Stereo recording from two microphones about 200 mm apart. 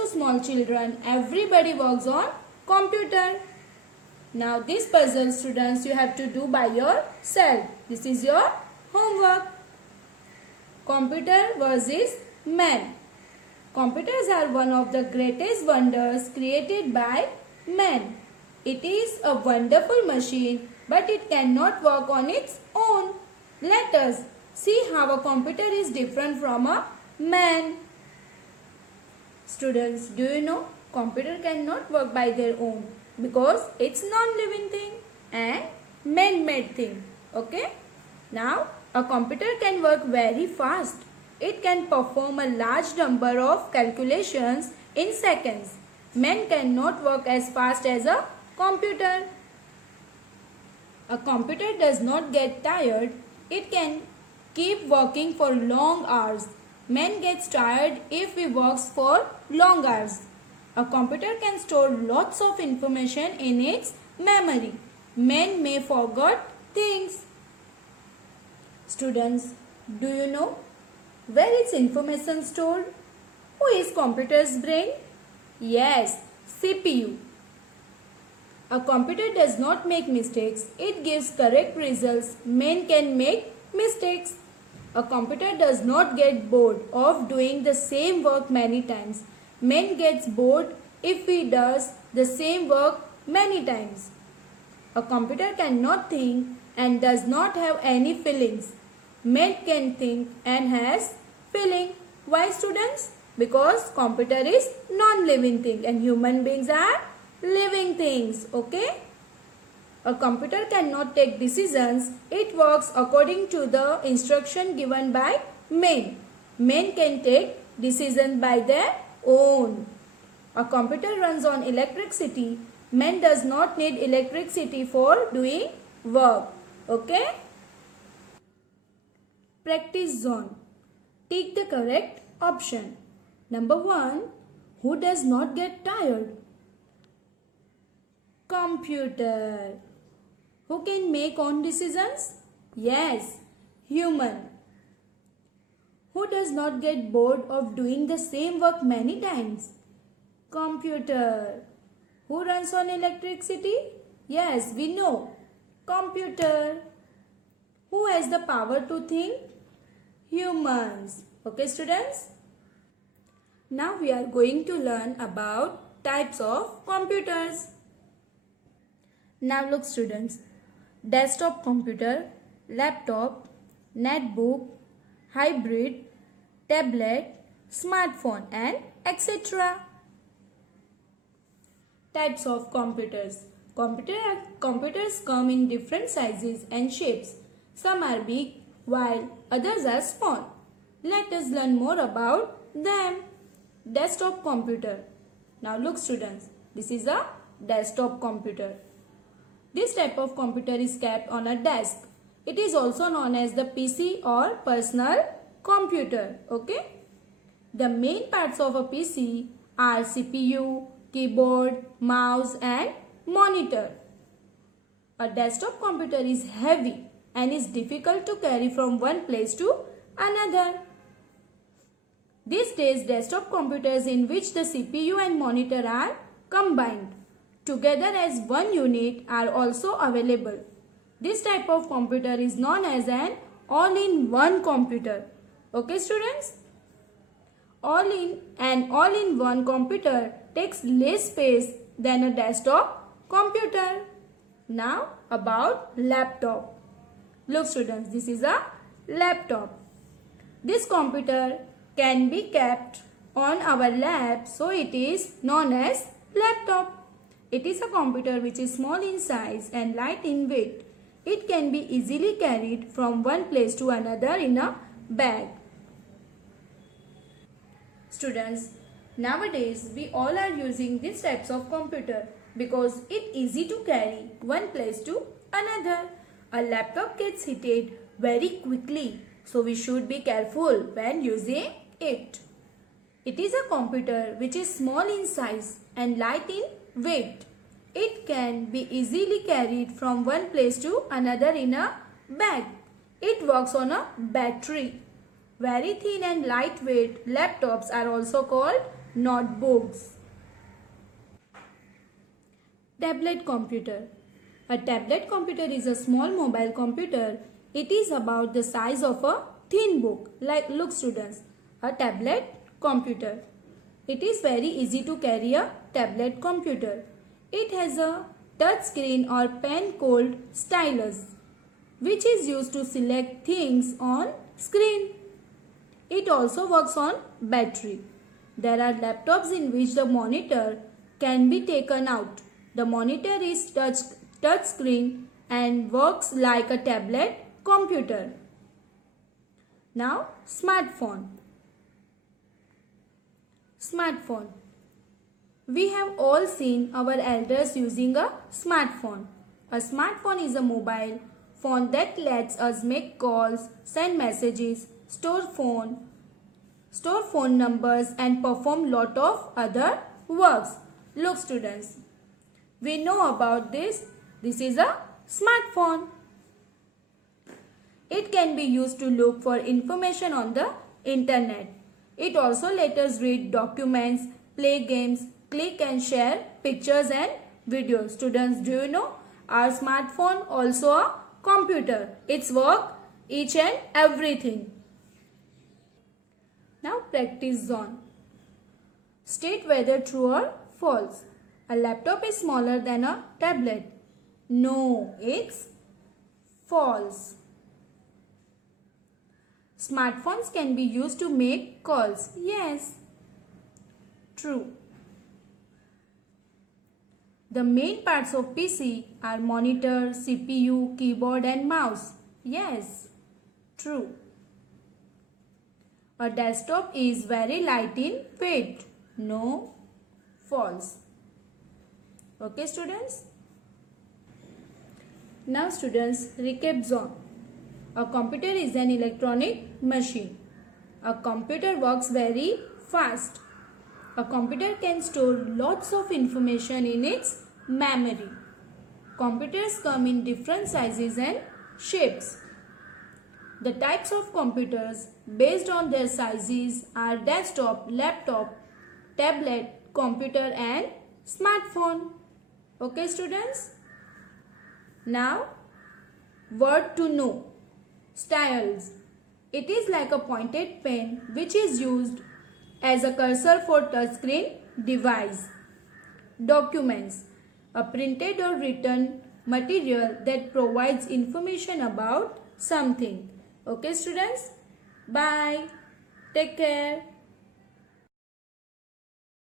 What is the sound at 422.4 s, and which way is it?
A woman's voice, 15° left (ahead or behind).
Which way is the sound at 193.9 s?
15° left (ahead or behind).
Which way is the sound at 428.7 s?
15° left (ahead or behind).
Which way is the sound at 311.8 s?
Centre (ahead or behind).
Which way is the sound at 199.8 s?
20° left (ahead or behind).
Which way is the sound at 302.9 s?
5° left (ahead or behind).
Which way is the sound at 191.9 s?
15° left (ahead or behind).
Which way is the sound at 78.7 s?
25° left (ahead or behind).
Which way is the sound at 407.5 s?
10° left (ahead or behind).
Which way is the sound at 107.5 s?
90° left.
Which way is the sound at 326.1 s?
10° left (ahead or behind).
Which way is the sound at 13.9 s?
25° left (ahead or behind).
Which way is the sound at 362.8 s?
5° left (ahead or behind).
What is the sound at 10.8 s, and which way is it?
A woman's voice, 20° left (ahead or behind).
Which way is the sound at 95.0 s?
15° left (ahead or behind).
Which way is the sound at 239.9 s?
10° left (ahead or behind).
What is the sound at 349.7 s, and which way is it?
A woman's voice, 10° left (ahead or behind).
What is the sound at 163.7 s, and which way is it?
A woman's voice, 10° left (ahead or behind).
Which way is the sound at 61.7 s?
30° left (ahead or behind).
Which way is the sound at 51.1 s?
30° left (ahead or behind).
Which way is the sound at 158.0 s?
15° left (ahead or behind).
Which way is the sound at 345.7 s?
10° left (ahead or behind).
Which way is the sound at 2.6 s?
15° left (ahead or behind).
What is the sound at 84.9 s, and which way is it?
A woman's voice, 20° left (ahead or behind).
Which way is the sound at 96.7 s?
15° left (ahead or behind).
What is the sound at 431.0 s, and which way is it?
A woman's voice, 20° left (ahead or behind).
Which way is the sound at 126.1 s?
10° left (ahead or behind).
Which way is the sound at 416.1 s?
10° left (ahead or behind).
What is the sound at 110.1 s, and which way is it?
A woman's voice, 15° left (ahead or behind).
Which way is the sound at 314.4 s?
15° left (ahead or behind).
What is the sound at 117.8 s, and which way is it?
A woman's voice, 15° left (ahead or behind).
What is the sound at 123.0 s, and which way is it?
A woman's voice, 15° left (ahead or behind).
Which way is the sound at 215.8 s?
20° left (ahead or behind).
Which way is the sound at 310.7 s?
20° left (ahead or behind).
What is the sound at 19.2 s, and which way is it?
A woman's voice, 30° left (ahead or behind).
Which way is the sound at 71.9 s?
15° left (ahead or behind).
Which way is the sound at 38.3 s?
Centre (ahead or behind).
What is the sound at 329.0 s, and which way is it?
A woman's voice, 10° left (ahead or behind).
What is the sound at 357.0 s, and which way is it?
A woman's voice, 10° left (ahead or behind).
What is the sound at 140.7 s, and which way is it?
A woman's voice, 20° left (ahead or behind).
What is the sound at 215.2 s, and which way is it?
A woman's voice, 15° left (ahead or behind).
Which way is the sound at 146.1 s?
15° left (ahead or behind).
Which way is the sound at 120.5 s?
15° left (ahead or behind).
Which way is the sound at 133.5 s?
15° left (ahead or behind).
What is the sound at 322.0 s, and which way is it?
A woman's voice, 10° left (ahead or behind).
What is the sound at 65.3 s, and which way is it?
A woman's voice, 25° left (ahead or behind).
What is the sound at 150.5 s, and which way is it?
A woman's voice, 15° left (ahead or behind).